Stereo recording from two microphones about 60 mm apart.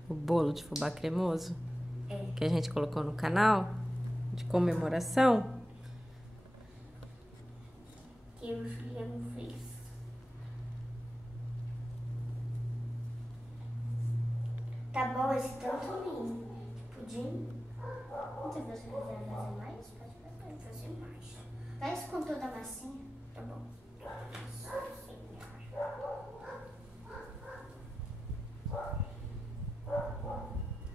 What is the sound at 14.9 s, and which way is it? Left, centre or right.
A woman's voice, centre.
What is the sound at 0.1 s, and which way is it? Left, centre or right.
A woman's voice, centre.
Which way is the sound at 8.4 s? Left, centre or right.
Centre.